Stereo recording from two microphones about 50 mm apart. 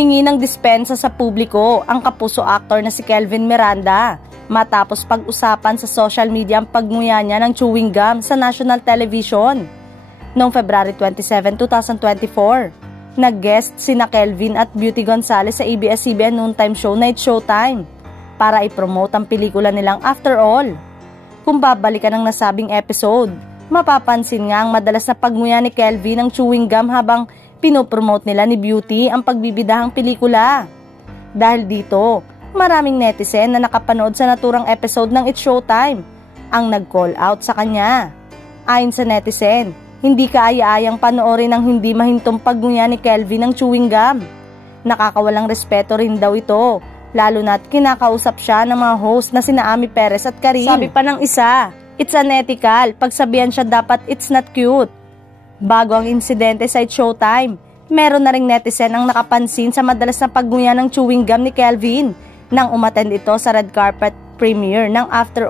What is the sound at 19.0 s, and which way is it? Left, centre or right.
A woman's voice, left.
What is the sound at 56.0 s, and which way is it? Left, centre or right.
Speech, left.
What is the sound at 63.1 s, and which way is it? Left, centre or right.
Speech, left.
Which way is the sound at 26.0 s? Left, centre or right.
Left.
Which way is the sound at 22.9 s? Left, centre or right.
Left.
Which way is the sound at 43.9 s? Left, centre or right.
Left.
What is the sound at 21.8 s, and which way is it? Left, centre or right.
A woman's voice, left.